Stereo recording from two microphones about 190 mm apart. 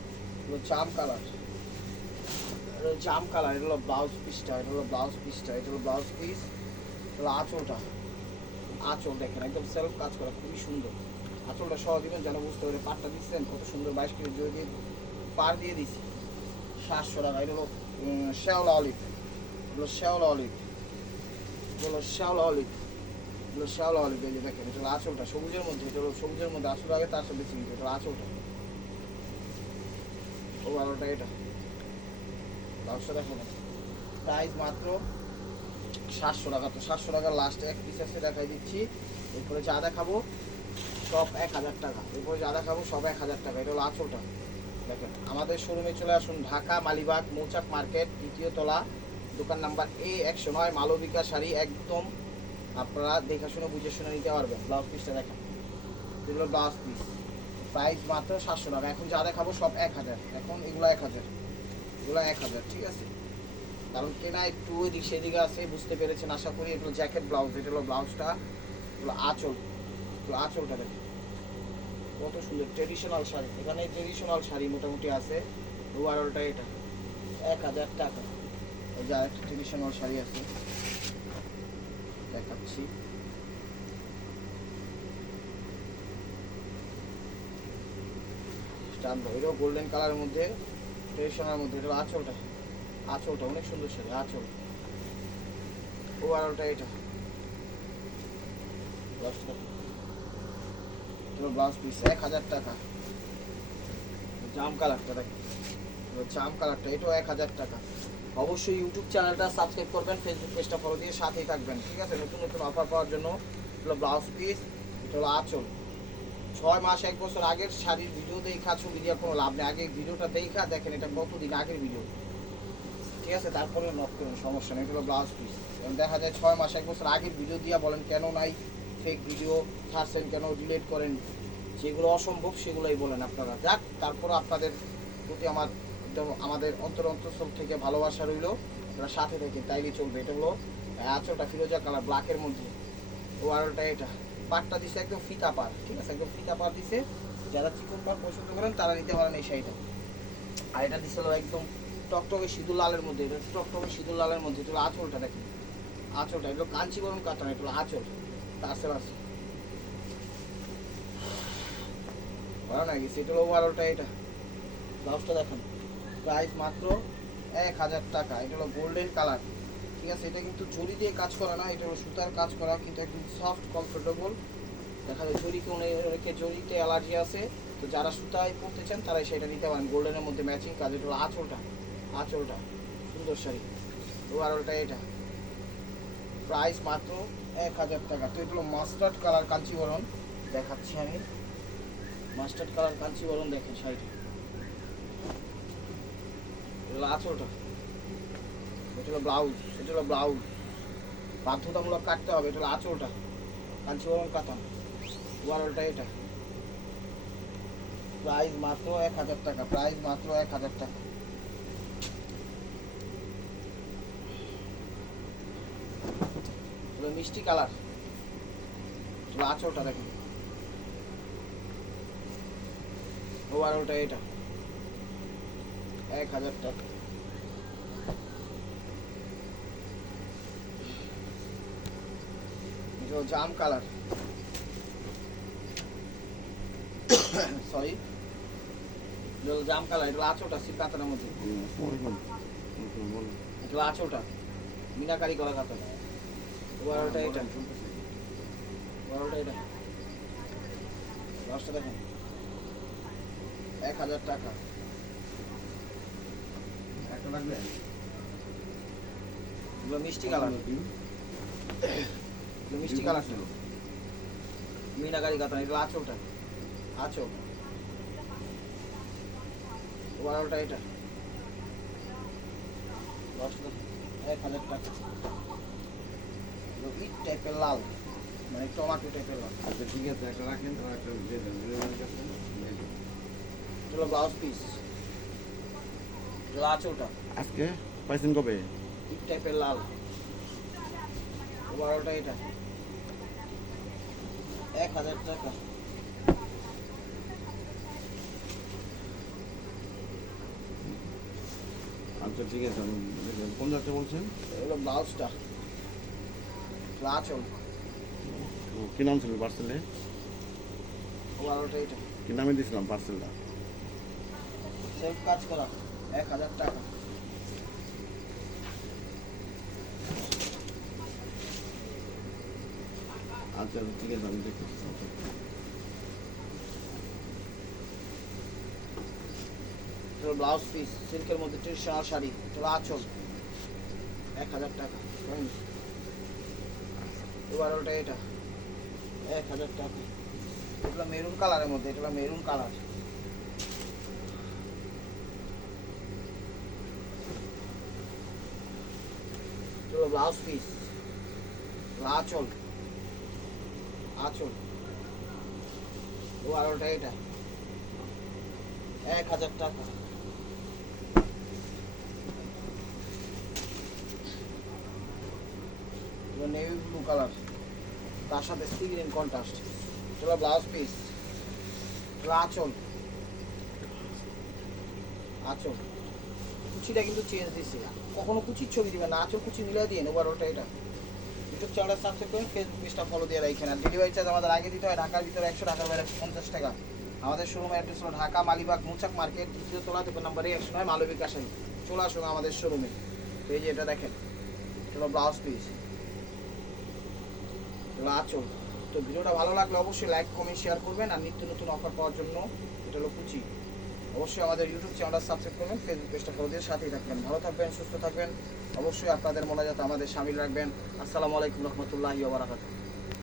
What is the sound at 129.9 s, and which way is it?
Speech, 30° left (ahead or behind).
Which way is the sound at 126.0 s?
25° left (ahead or behind).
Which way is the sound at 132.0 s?
30° left (ahead or behind).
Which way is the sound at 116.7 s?
35° left (ahead or behind).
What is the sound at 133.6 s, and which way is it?
Speech, 30° left (ahead or behind).